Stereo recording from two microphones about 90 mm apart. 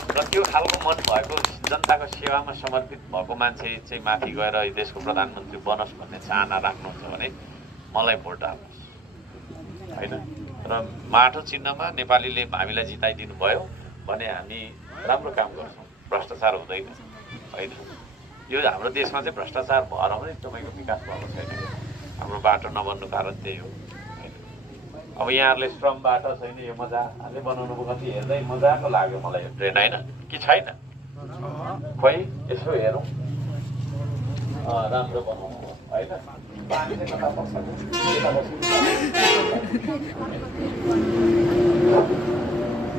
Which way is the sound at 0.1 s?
25° right (ahead or behind).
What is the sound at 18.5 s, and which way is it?
Speech, 25° right (ahead or behind).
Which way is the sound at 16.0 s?
25° right (ahead or behind).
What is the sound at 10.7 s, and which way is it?
A man's voice, 30° right (ahead or behind).